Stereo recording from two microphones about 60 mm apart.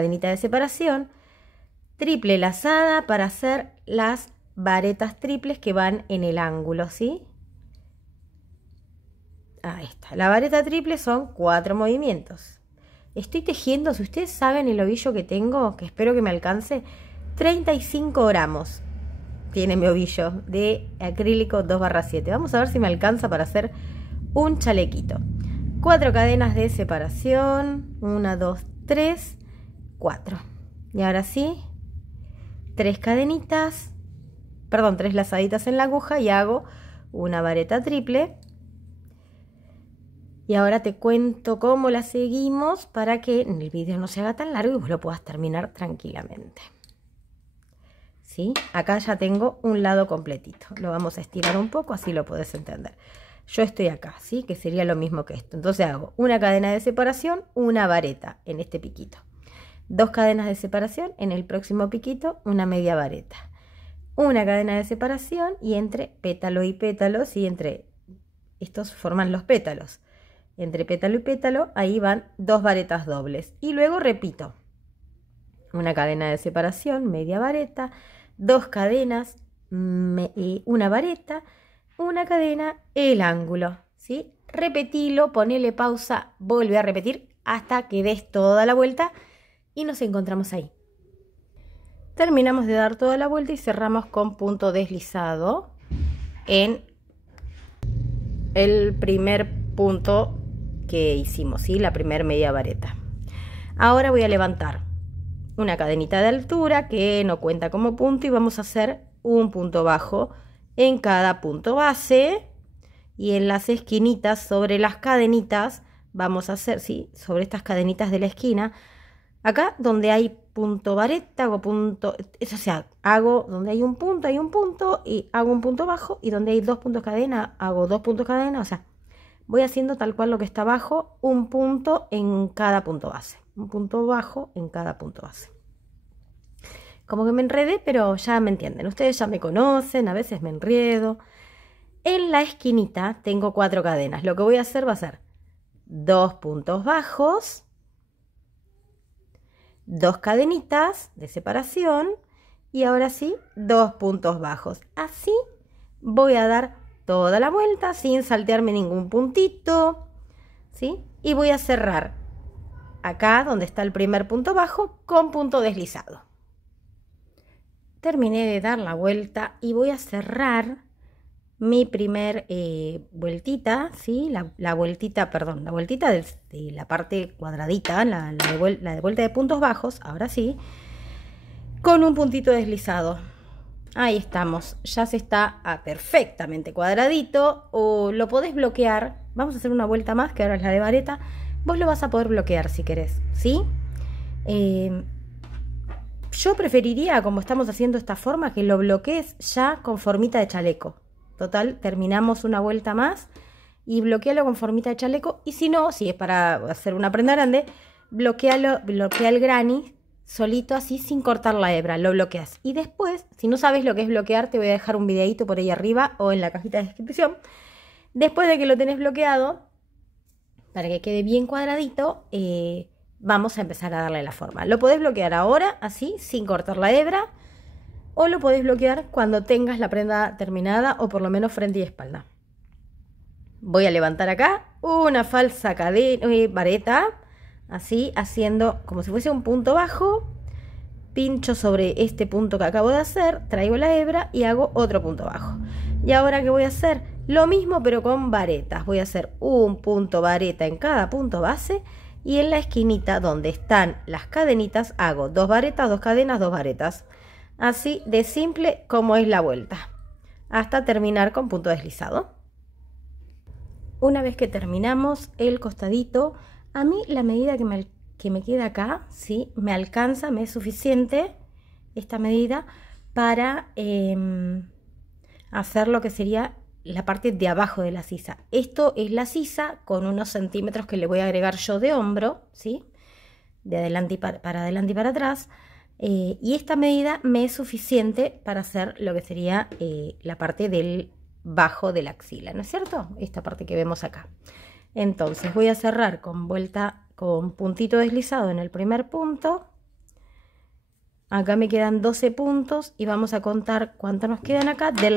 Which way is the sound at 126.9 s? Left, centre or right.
Right.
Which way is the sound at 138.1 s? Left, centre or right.
Centre.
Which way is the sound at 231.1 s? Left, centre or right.
Right.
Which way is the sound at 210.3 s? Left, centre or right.
Centre.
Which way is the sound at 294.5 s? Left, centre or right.
Right.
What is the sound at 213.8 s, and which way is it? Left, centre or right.
A woman's voice, centre.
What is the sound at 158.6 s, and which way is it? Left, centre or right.
Speech, right.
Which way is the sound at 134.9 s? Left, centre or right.
Right.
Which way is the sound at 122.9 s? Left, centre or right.
Centre.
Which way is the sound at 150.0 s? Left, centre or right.
Right.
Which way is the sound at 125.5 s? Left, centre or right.
Right.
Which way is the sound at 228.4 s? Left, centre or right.
Right.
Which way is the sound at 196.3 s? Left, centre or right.
Right.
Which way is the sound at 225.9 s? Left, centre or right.
Centre.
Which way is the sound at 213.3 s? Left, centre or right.
Centre.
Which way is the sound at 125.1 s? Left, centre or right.
Right.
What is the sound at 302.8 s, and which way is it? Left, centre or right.
A woman's voice, centre.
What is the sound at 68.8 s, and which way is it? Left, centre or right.
Speech, right.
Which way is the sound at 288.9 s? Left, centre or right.
Centre.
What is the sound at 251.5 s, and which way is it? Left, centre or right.
A woman's voice, right.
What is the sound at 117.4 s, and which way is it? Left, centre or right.
A woman's voice, centre.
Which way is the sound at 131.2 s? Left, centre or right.
Right.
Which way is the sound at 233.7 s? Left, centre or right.
Centre.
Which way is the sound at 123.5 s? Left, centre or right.
Right.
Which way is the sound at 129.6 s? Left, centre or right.
Right.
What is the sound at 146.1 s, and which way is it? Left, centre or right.
Speech, right.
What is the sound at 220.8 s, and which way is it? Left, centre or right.
Speech, centre.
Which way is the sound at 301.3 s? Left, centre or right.
Right.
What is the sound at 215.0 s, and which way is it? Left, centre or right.
A woman's voice, right.